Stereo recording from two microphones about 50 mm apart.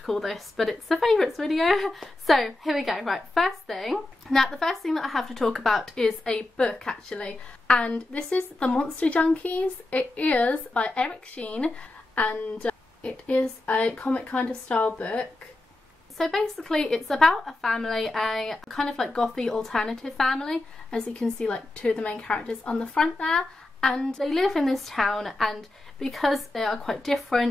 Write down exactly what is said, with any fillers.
call this, but it's the favourites video. So here we go. Right, first thing. Now the first thing that I have to talk about is a book actually, and this is The Monster Junkies. It is by Eric Sheen, and uh, it is a comic kind of style book. So basically it's about a family, a kind of like gothy alternative family. As you can see, like two of the main characters on the front there, and they live in this town, and because they are quite different,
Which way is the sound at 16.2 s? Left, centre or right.
Centre.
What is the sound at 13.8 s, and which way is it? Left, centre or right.
Speech, left.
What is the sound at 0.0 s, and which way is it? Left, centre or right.
A woman's voice, centre.